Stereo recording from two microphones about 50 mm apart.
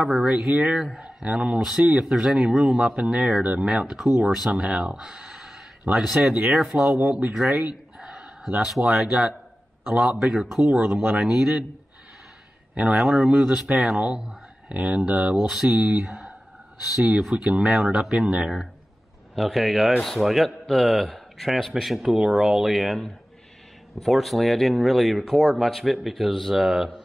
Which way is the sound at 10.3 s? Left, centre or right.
Centre.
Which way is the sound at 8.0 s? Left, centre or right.
Centre.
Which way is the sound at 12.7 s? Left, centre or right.
Centre.